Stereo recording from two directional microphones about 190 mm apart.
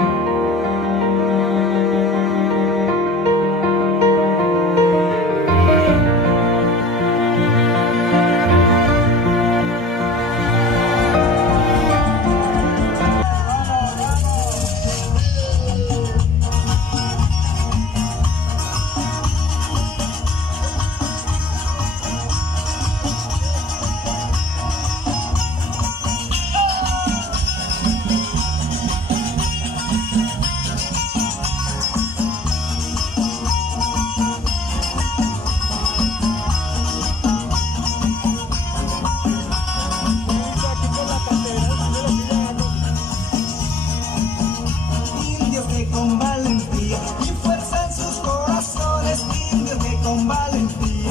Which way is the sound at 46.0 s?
5° left (ahead or behind).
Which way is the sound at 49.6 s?
5° left (ahead or behind).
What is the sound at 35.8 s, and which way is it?
Music, centre (ahead or behind).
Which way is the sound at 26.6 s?
55° right (ahead or behind).